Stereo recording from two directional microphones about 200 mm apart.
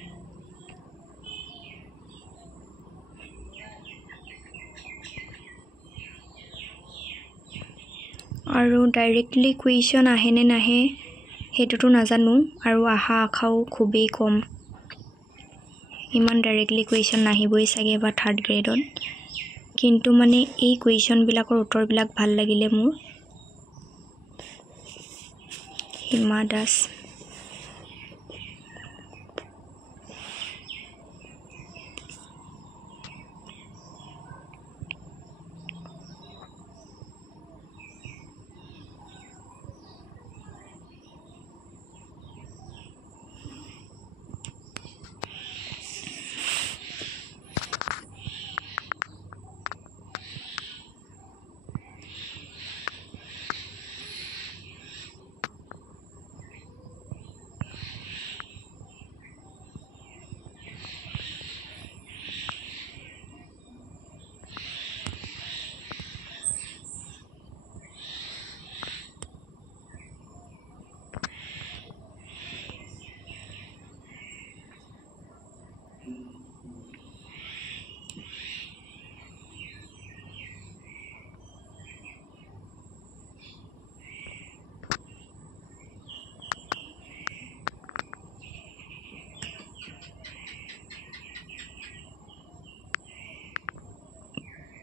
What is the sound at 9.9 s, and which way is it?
Speech, 5° left (ahead or behind).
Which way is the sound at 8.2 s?
Centre (ahead or behind).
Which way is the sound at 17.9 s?
5° left (ahead or behind).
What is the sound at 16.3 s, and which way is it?
Speech, centre (ahead or behind).